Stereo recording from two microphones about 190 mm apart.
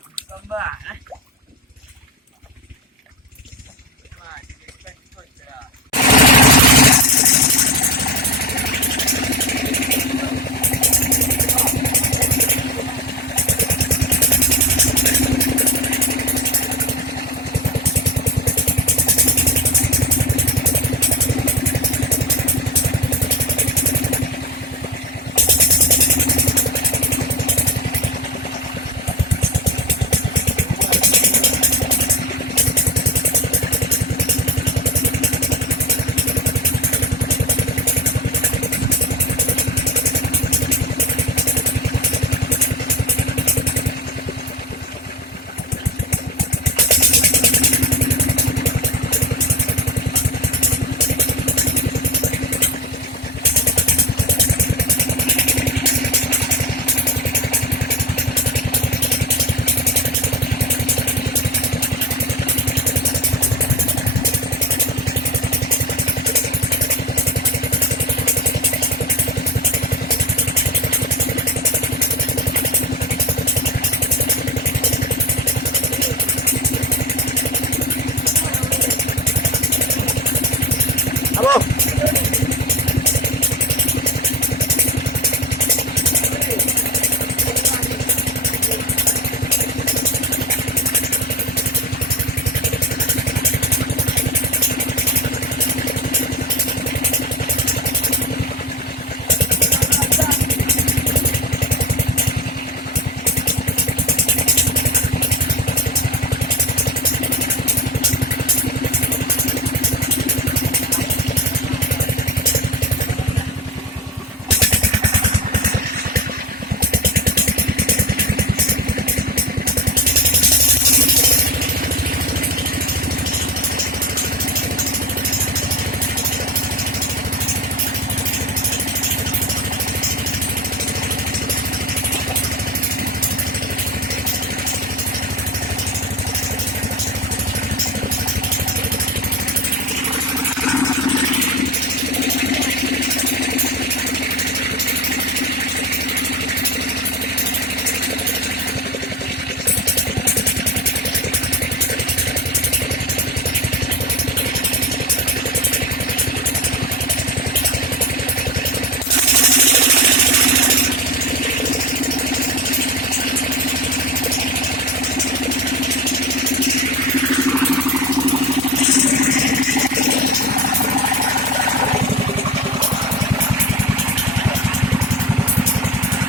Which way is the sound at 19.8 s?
55° left (ahead or behind).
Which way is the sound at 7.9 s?
55° left (ahead or behind).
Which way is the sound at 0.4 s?
5° right (ahead or behind).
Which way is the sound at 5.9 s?
45° left (ahead or behind).